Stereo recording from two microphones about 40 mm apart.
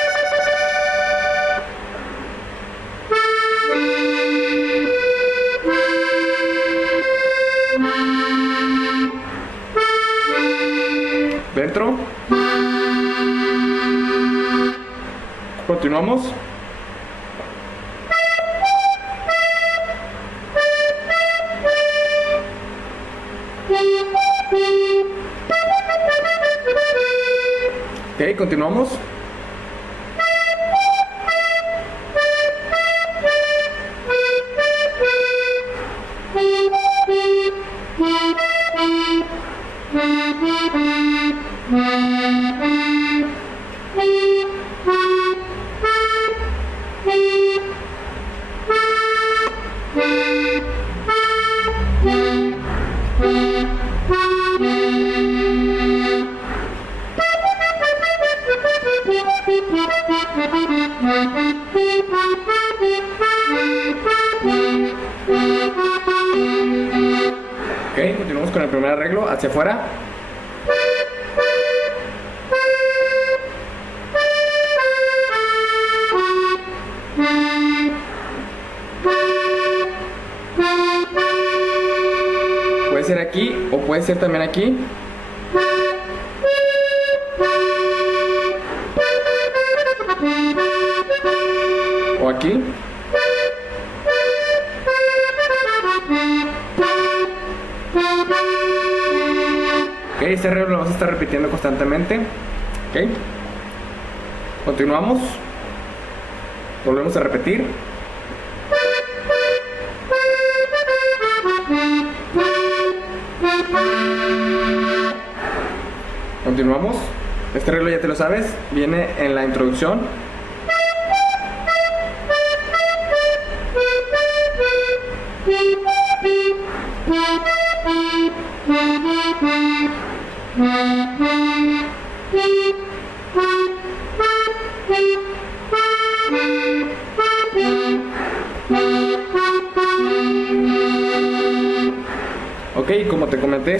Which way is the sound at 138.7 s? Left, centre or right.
Centre.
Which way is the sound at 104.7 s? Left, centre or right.
Centre.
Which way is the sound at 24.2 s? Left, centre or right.
Centre.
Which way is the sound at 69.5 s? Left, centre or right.
Centre.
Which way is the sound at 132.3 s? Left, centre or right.
Centre.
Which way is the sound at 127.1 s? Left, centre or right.
Centre.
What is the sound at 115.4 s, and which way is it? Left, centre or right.
Music, left.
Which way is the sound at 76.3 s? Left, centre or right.
Centre.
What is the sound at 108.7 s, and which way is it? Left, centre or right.
Music, centre.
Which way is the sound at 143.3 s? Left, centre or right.
Centre.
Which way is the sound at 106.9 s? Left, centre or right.
Centre.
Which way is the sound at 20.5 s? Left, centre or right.
Centre.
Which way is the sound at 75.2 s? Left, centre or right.
Centre.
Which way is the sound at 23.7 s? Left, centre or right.
Centre.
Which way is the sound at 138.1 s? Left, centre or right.
Left.